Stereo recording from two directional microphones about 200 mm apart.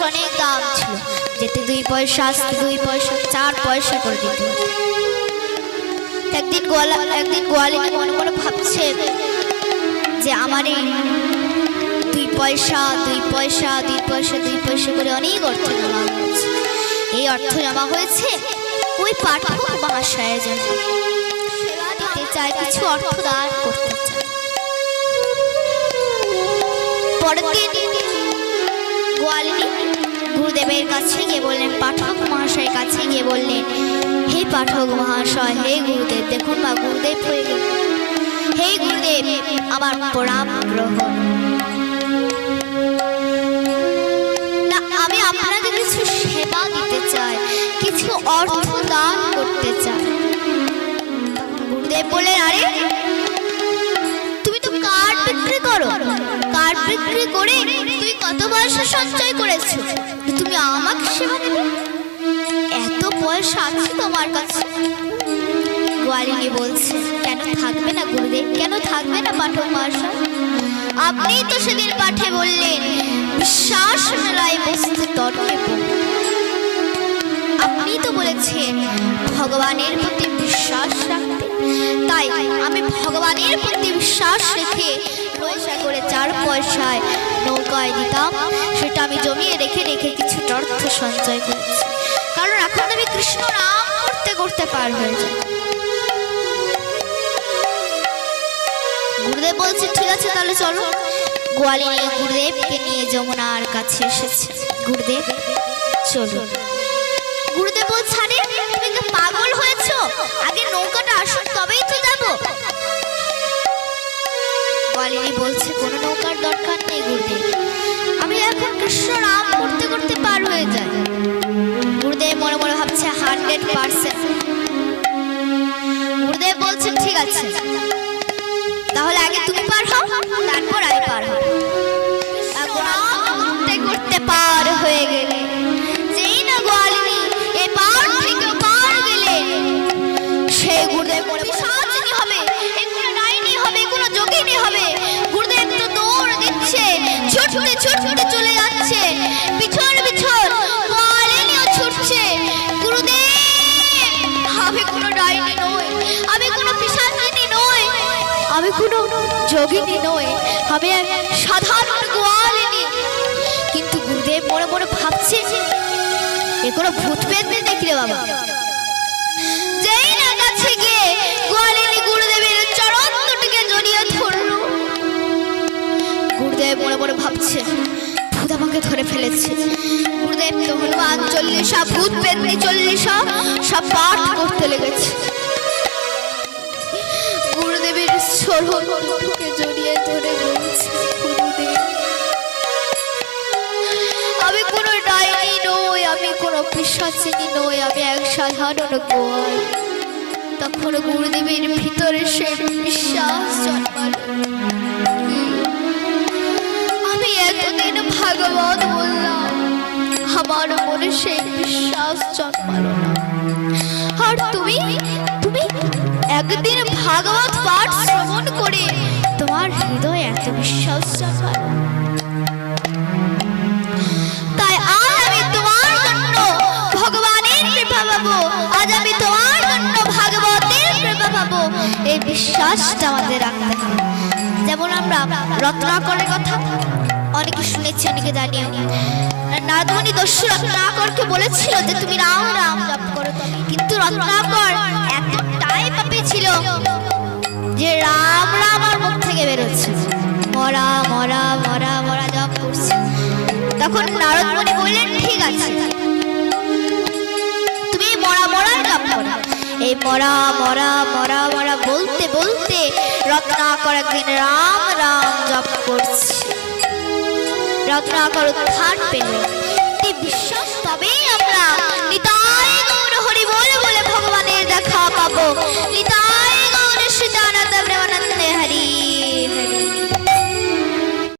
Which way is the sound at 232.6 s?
25° right (ahead or behind).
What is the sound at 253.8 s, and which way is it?
Speech, 15° right (ahead or behind).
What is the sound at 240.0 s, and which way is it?
Speech, 15° right (ahead or behind).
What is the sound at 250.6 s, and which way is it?
Music, 15° right (ahead or behind).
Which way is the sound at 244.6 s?
15° right (ahead or behind).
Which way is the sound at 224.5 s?
10° right (ahead or behind).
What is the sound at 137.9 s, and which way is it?
Music, 15° right (ahead or behind).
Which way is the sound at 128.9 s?
15° right (ahead or behind).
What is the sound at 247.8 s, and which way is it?
Speech, 15° right (ahead or behind).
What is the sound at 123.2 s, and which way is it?
Music, 20° right (ahead or behind).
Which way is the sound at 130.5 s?
15° right (ahead or behind).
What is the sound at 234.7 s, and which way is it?
Music, 15° right (ahead or behind).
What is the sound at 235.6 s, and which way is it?
Speech, 15° right (ahead or behind).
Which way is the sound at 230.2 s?
15° right (ahead or behind).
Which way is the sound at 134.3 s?
10° right (ahead or behind).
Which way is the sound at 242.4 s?
20° right (ahead or behind).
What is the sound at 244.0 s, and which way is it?
Speech, 15° right (ahead or behind).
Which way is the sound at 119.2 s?
25° right (ahead or behind).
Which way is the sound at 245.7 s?
15° right (ahead or behind).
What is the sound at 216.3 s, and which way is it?
Music, 15° right (ahead or behind).